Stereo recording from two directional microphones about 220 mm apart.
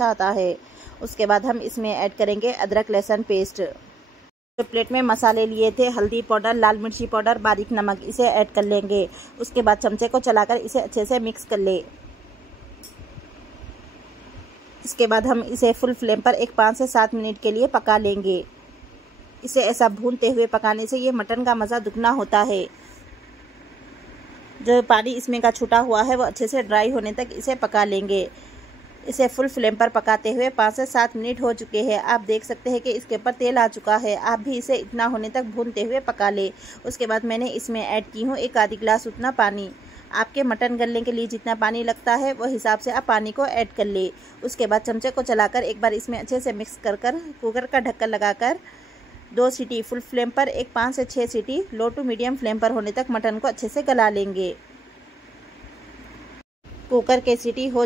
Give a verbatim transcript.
आता है। उसके बाद हम इसमें ऐड करेंगे अदरक लहसुन पेस्ट। तो प्लेट में मसाले लिए थे, हल्दी पाउडर, लाल मिर्ची पाउडर, बारीक नमक, इसे ऐड कर लेंगे। उसके बाद चमचे को चलाकर इसे अच्छे से मिक्स कर ले। इसके बाद हम इसे फुल फ्लेम पर एक पाँच से सात मिनट के लिए पका लेंगे। इसे ऐसा भूनते हुए पकाने से ये मटन का मज़ा दुगना होता है। जो पानी इसमें का छूटा हुआ है वो अच्छे से ड्राई होने तक इसे पका लेंगे। इसे फुल फ्लेम पर पकाते हुए पाँच से सात मिनट हो चुके हैं। आप देख सकते हैं कि इसके ऊपर तेल आ चुका है। आप भी इसे इतना होने तक भूनते हुए पका ले। उसके बाद मैंने इसमें ऐड की हूँ एक आधी गिलास उतना पानी। आपके मटन गलने के लिए जितना पानी लगता है वो हिसाब से आप पानी को ऐड कर ले। उसके बाद चमचे को चलाकर एक बार इसमें अच्छे से मिक्स कर कर कुकर का ढक्कन लगाकर दो सीटी फुल फ्लेम पर, एक पाँच से छः सीटी लो टू मीडियम फ्लेम पर होने तक मटन को अच्छे से गला लेंगे। कुकर के सीटी हो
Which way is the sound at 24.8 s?
Centre (ahead or behind).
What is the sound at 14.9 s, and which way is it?
Speech, 15° right (ahead or behind).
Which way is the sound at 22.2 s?
Centre (ahead or behind).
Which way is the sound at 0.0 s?
10° right (ahead or behind).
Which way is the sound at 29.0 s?
Centre (ahead or behind).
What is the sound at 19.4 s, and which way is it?
A woman's voice, 15° right (ahead or behind).